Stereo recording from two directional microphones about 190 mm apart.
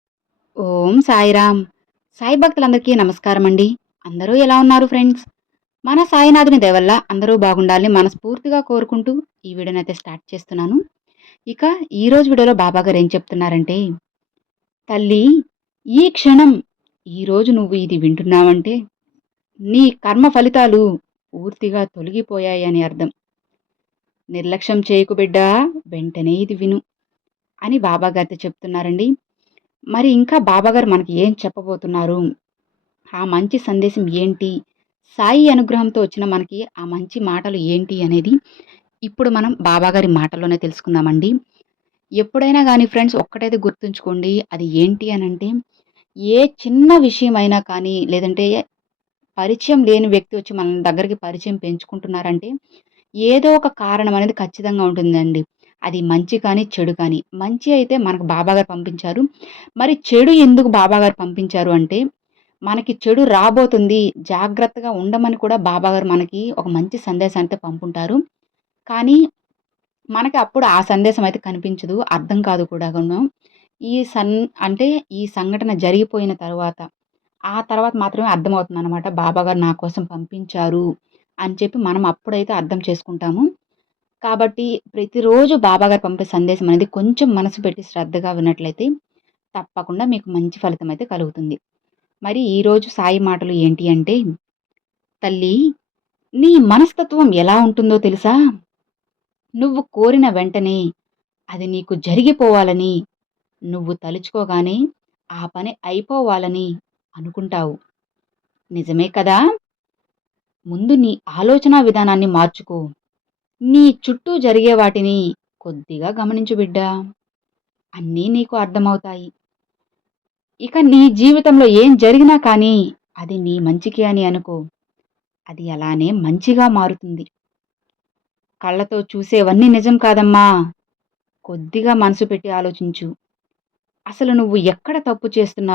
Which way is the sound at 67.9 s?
35° left (ahead or behind).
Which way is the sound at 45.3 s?
30° left (ahead or behind).